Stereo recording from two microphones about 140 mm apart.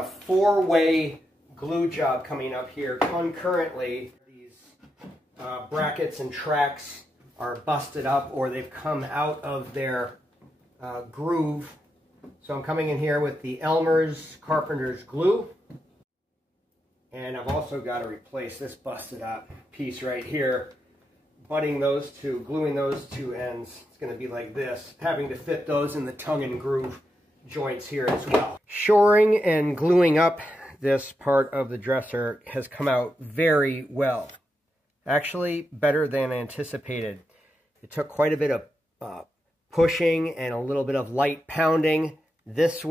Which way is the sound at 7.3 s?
15° right (ahead or behind).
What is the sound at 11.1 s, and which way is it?
Speech, 10° right (ahead or behind).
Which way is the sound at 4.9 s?
5° right (ahead or behind).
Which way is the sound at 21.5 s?
10° right (ahead or behind).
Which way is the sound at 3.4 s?
Centre (ahead or behind).